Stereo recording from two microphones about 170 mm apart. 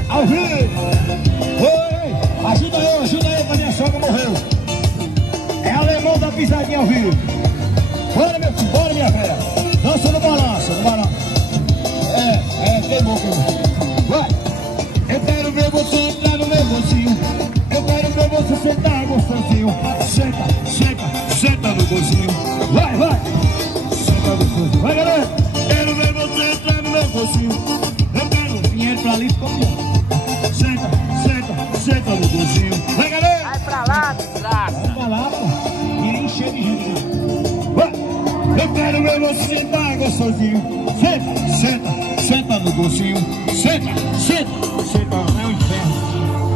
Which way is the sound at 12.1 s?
25° left (ahead or behind).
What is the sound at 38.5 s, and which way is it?
Music, 15° left (ahead or behind).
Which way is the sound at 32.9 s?
15° left (ahead or behind).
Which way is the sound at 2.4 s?
15° left (ahead or behind).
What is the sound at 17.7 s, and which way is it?
Music, 15° left (ahead or behind).